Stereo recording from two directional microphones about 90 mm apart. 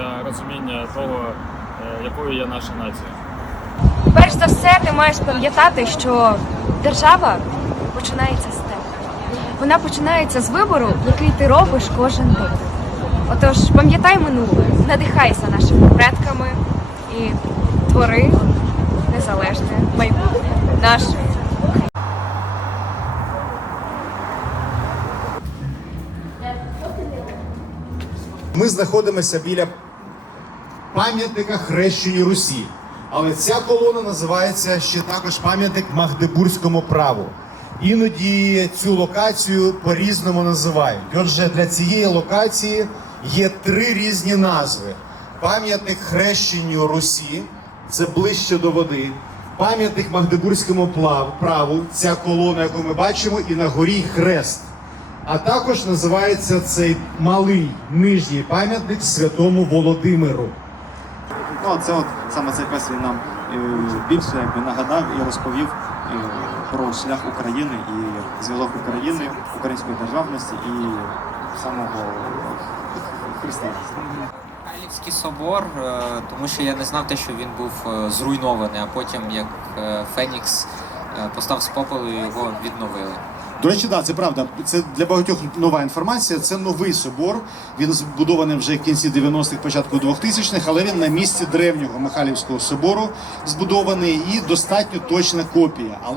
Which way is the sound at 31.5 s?
40° left (ahead or behind).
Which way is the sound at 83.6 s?
15° right (ahead or behind).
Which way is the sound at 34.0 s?
40° right (ahead or behind).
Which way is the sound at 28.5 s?
35° left (ahead or behind).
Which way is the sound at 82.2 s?
35° left (ahead or behind).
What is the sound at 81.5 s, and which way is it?
Speech, 25° right (ahead or behind).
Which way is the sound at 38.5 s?
35° right (ahead or behind).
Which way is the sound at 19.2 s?
Centre (ahead or behind).